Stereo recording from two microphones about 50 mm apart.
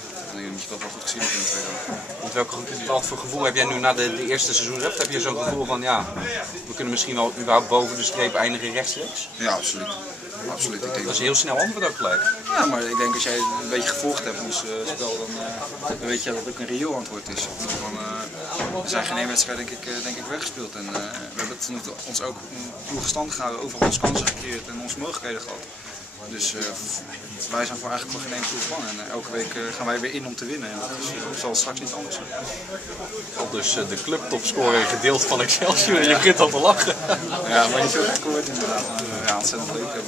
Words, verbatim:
Dan moet je wel goed gezien in de tweede helft. Want welke, wat voor gevoel heb jij nu na de, de eerste seizoen? Heb je zo'n gevoel van ja, we kunnen misschien wel überhaupt boven de streep eindigen rechtstreeks? Ja, absoluut. Absoluut. Ik denk dat is een heel snel antwoord ook gelijk. Ja, maar ik denk als jij een beetje gevolgd hebt in ons uh, spel, dan, uh, dan weet je dat het ook een reëel antwoord is. Van, uh, er zijn geen één wedstrijd denk ik, uh, denk ik weggespeeld. En, uh, we hebben het ons ook goede stand gehouden, overal ons kansen gecreëerd en onze mogelijkheden gehad. Dus uh, wij zijn voor eigenlijk voor geen één ploeg bang. En uh, elke week uh, gaan wij weer in om te winnen. En dat is, uh, zal straks niet anders zijn. Al dus uh, de clubtopscorer gedeeld van Excelsior. Ja. Je kunt al te lachen. Ja, maar niet veel gescoord inderdaad. Uh, ja, ontzettend leuk.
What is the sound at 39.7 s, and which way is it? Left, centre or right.
Speech, centre.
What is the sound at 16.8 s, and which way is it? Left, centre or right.
Speech, centre.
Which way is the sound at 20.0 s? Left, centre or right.
Centre.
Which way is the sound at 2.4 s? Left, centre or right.
Right.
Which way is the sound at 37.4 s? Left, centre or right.
Centre.